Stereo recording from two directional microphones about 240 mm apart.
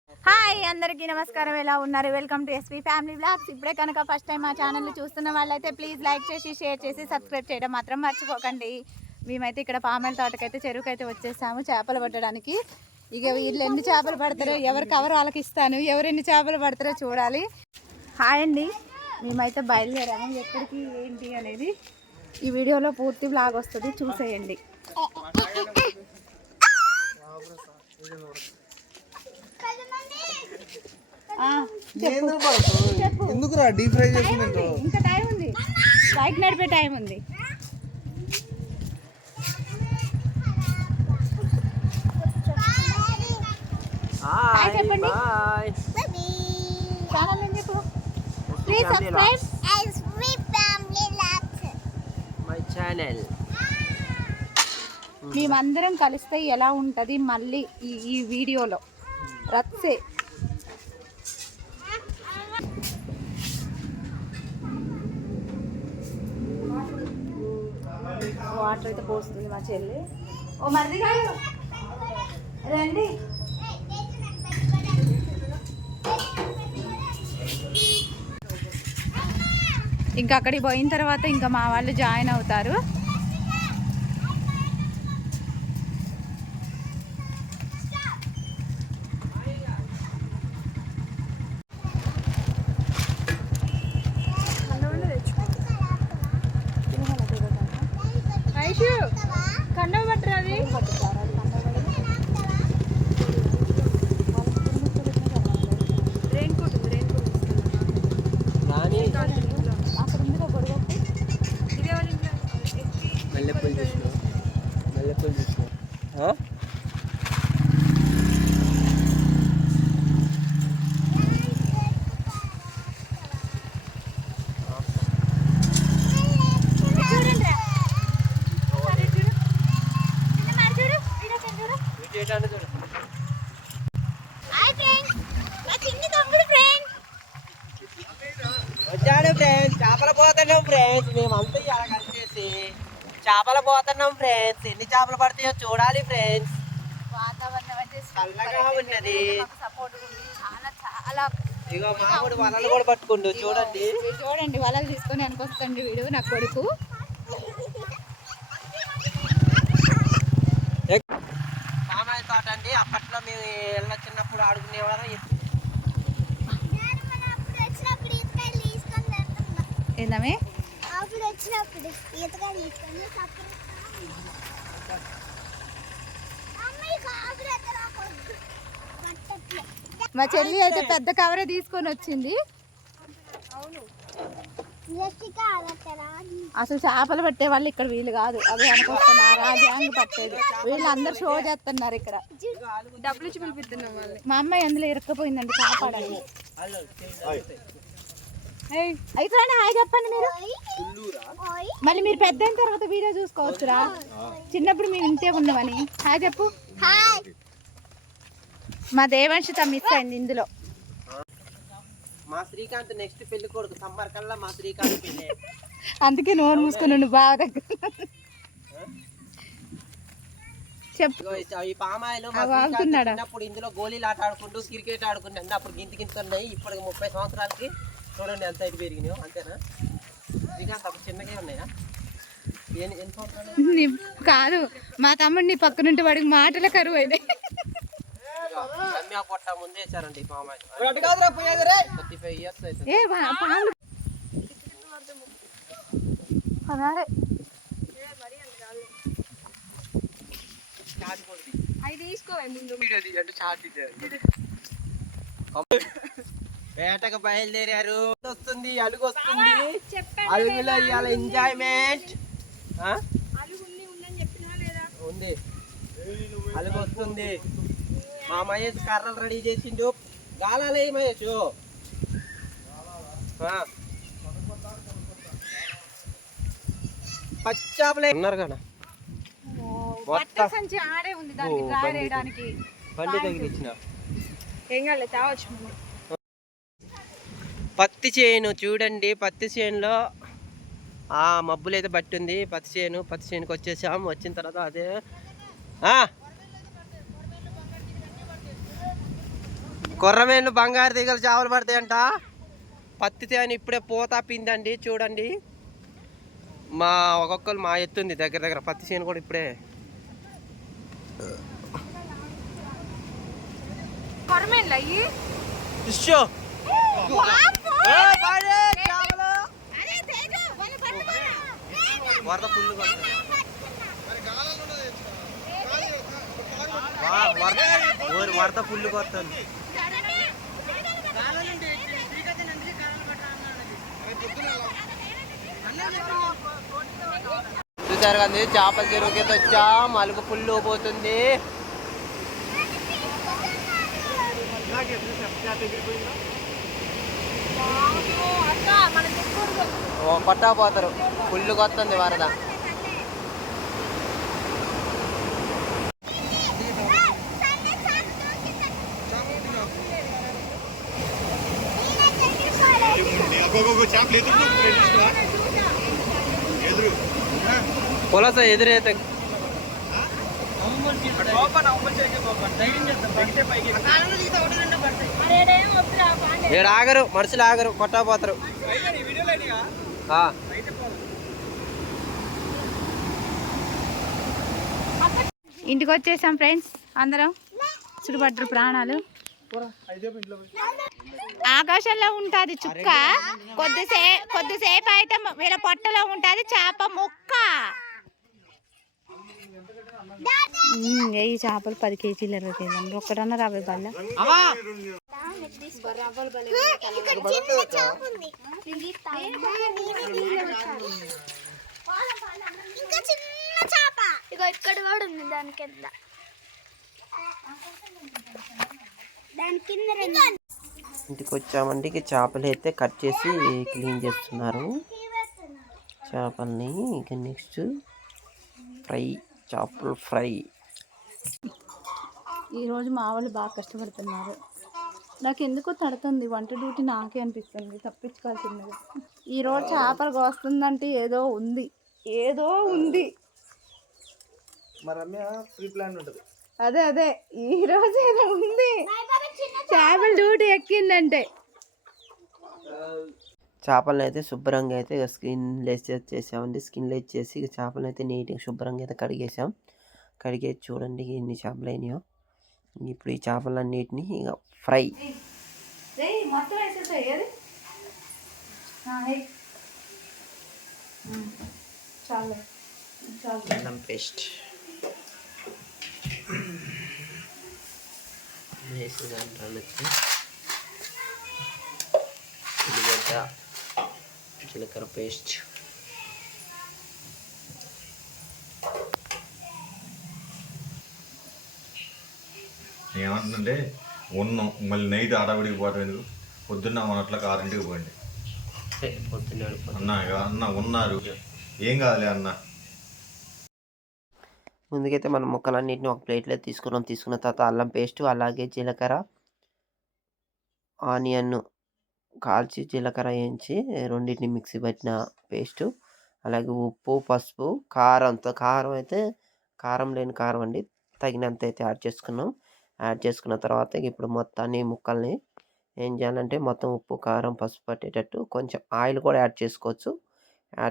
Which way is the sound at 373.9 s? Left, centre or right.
Right.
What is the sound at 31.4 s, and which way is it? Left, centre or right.
Speech, right.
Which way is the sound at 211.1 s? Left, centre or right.
Centre.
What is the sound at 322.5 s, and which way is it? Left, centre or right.
Speech, right.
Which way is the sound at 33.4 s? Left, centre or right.
Left.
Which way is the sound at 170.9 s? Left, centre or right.
Centre.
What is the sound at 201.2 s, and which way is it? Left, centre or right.
Speech, centre.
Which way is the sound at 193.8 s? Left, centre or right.
Right.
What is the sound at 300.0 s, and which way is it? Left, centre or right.
Speech, centre.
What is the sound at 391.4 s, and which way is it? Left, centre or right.
Speech, centre.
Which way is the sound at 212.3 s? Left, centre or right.
Centre.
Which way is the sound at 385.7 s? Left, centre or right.
Centre.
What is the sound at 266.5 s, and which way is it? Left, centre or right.
Speech, centre.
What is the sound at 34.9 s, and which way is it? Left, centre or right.
Speech, right.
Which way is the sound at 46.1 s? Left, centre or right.
Centre.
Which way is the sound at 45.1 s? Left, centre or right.
Centre.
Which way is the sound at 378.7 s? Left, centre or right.
Right.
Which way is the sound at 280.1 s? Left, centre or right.
Centre.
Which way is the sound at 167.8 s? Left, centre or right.
Centre.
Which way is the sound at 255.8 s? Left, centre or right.
Right.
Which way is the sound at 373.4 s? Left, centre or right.
Right.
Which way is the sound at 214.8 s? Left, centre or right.
Left.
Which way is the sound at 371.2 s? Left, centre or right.
Right.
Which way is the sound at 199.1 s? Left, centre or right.
Right.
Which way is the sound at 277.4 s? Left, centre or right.
Centre.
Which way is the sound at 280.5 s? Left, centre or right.
Right.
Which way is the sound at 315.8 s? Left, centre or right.
Centre.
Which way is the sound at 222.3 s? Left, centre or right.
Left.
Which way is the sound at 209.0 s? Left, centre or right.
Centre.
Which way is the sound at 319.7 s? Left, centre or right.
Right.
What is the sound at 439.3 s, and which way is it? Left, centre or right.
Speech, centre.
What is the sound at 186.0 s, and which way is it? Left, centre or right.
Speech, right.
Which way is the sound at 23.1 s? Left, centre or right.
Centre.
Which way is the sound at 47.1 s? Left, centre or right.
Centre.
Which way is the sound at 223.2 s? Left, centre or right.
Centre.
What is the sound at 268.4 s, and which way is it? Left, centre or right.
Speech, centre.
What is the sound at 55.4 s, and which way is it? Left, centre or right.
A woman's voice, right.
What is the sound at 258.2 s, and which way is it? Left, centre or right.
Speech, centre.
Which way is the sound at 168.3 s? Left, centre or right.
Centre.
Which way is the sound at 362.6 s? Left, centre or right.
Centre.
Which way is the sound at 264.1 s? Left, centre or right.
Right.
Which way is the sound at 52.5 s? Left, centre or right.
Centre.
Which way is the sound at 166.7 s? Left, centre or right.
Left.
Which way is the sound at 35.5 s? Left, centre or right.
Centre.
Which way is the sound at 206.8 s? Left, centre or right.
Centre.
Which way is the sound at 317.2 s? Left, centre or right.
Centre.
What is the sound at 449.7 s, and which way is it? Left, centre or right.
Speech, right.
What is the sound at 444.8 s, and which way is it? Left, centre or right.
Speech, centre.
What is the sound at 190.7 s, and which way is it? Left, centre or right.
Speech, centre.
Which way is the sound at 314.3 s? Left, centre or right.
Centre.